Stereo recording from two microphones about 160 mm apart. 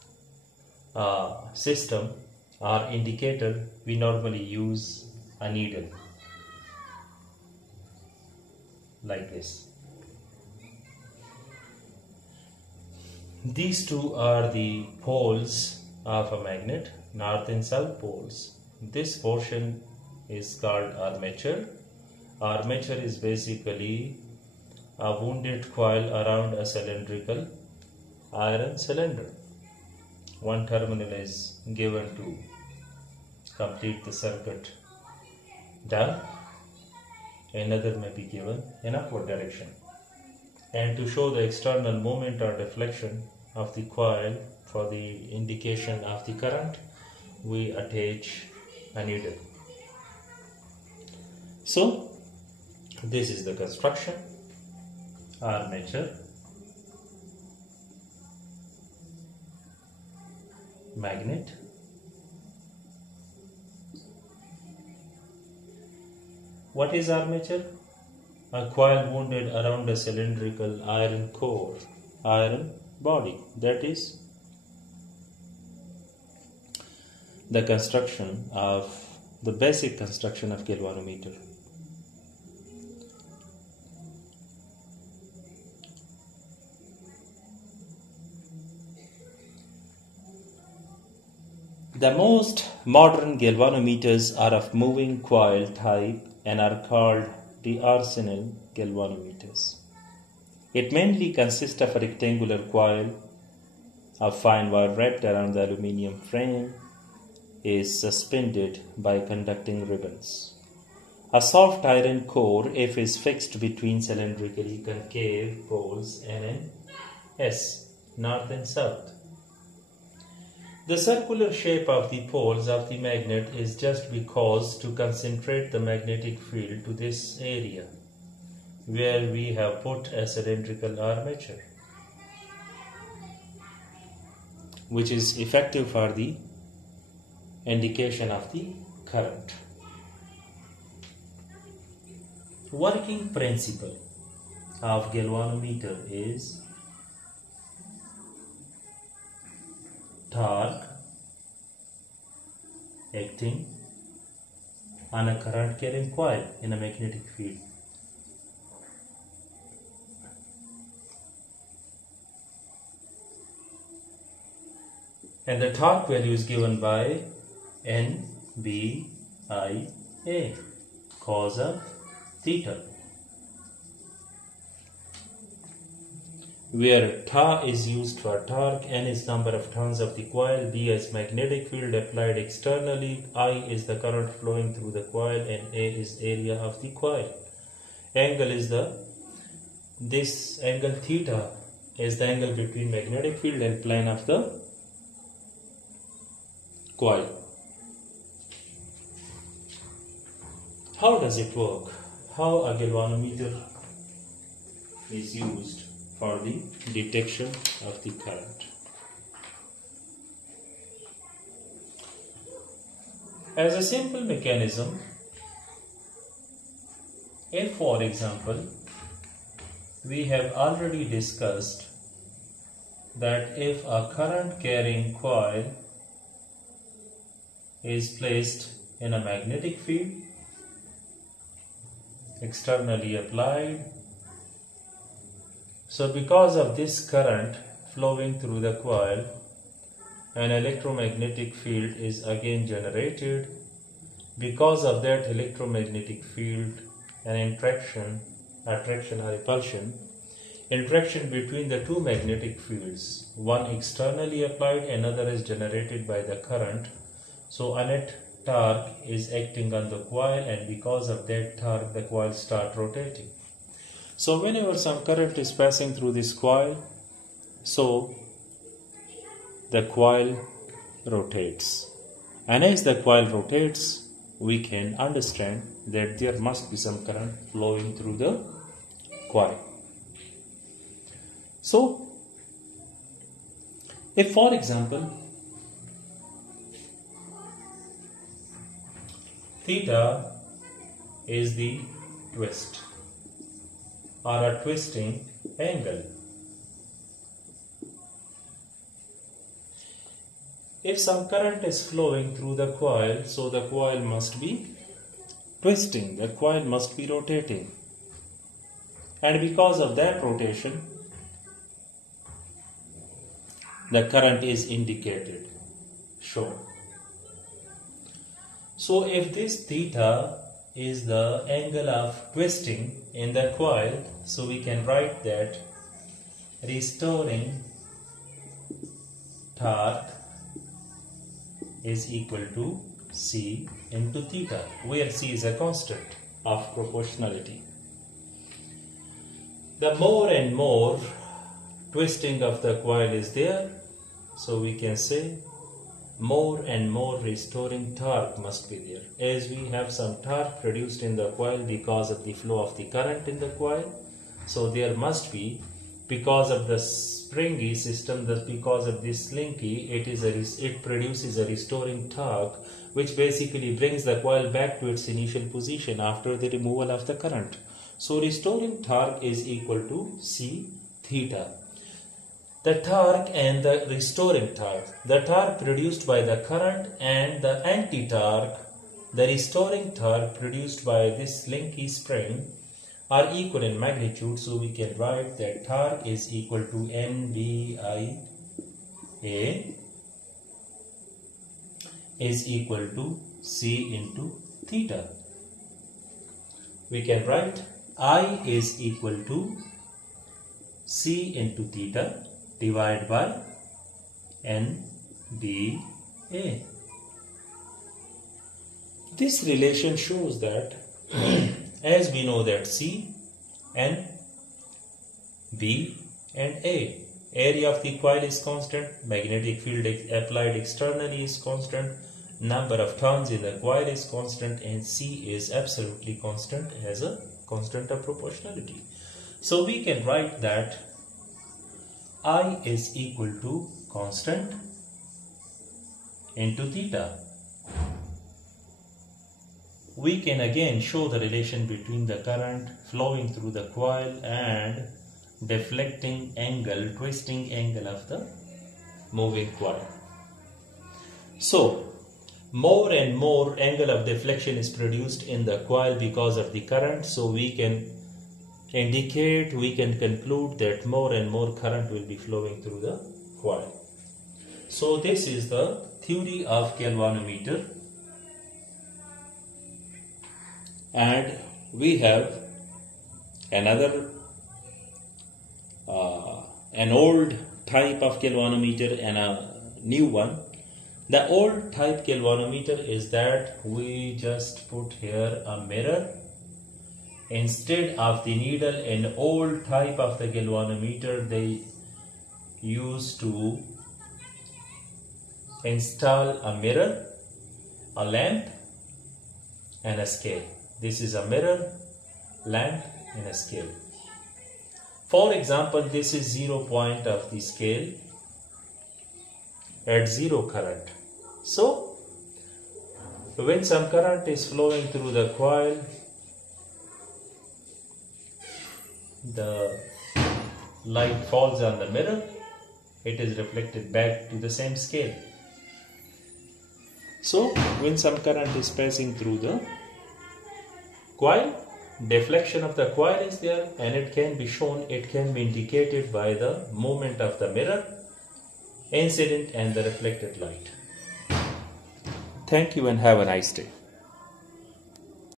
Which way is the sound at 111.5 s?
55° left (ahead or behind).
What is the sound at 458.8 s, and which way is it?
A man's voice, 20° left (ahead or behind).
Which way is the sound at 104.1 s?
55° left (ahead or behind).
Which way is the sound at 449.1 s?
45° left (ahead or behind).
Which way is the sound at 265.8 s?
50° left (ahead or behind).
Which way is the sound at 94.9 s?
55° left (ahead or behind).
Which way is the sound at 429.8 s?
20° left (ahead or behind).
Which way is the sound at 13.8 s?
20° left (ahead or behind).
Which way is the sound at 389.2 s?
25° left (ahead or behind).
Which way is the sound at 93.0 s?
50° left (ahead or behind).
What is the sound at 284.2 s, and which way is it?
Speech, 60° left (ahead or behind).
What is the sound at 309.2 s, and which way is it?
A man's voice, 60° left (ahead or behind).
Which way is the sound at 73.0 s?
60° left (ahead or behind).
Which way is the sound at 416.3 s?
20° left (ahead or behind).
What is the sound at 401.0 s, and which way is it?
Speech, 15° left (ahead or behind).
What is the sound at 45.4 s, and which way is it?
Speech, 50° left (ahead or behind).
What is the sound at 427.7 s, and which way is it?
A man's voice, 20° left (ahead or behind).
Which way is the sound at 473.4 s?
65° left (ahead or behind).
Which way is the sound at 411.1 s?
20° left (ahead or behind).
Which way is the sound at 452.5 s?
50° left (ahead or behind).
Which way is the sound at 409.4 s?
65° left (ahead or behind).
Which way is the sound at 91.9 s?
65° left (ahead or behind).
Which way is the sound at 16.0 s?
20° left (ahead or behind).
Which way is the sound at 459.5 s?
45° left (ahead or behind).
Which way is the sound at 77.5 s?
65° left (ahead or behind).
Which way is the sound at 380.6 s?
35° left (ahead or behind).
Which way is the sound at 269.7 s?
45° left (ahead or behind).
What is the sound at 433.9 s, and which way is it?
A man's voice, 20° left (ahead or behind).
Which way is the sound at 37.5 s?
20° left (ahead or behind).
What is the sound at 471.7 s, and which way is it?
Speech, 70° left (ahead or behind).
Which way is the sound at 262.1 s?
10° left (ahead or behind).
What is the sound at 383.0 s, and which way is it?
Speech, 35° left (ahead or behind).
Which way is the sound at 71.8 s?
60° left (ahead or behind).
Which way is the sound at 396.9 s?
55° left (ahead or behind).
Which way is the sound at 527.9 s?
70° left (ahead or behind).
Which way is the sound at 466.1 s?
20° left (ahead or behind).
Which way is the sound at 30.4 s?
20° left (ahead or behind).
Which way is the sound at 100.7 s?
60° left (ahead or behind).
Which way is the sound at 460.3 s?
25° left (ahead or behind).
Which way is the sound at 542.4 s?
35° left (ahead or behind).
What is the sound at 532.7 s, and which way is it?
Speech, 30° left (ahead or behind).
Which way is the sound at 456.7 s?
20° left (ahead or behind).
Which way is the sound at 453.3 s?
20° left (ahead or behind).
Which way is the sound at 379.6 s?
30° left (ahead or behind).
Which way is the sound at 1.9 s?
20° left (ahead or behind).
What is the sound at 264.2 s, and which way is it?
Speech, 45° left (ahead or behind).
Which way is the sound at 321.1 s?
20° left (ahead or behind).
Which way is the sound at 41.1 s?
20° left (ahead or behind).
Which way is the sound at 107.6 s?
60° left (ahead or behind).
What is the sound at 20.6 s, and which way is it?
Speech, 20° left (ahead or behind).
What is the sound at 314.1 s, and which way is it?
A man's voice, 60° left (ahead or behind).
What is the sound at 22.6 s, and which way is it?
Speech, 35° left (ahead or behind).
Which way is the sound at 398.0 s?
20° left (ahead or behind).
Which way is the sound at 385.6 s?
25° left (ahead or behind).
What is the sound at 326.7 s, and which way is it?
Speech, 20° left (ahead or behind).